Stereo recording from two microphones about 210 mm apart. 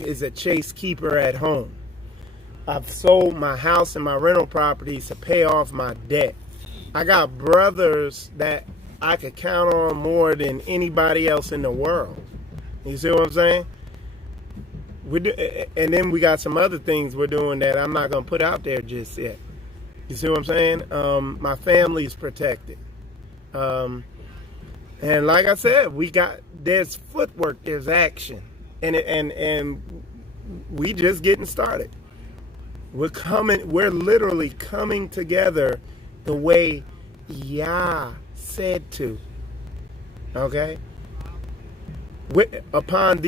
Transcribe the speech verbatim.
is a chase keeper at home. I've sold my house and my rental properties to pay off my debt. I got brothers that I could count on more than anybody else in the world. You see what I'm saying? We do, and then we got some other things we're doing that I'm not going to put out there just yet. You see what I'm saying? Um, my family's protected. Um, and like I said, we got, there's footwork, there's action. And, and, and we just getting started. We're coming, we're literally coming together the way Yah said to. Okay? With, upon the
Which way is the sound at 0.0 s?
25° right (ahead or behind).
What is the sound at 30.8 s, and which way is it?
Speech, 25° right (ahead or behind).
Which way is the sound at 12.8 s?
25° right (ahead or behind).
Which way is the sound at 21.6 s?
25° right (ahead or behind).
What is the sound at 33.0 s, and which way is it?
Speech, 25° right (ahead or behind).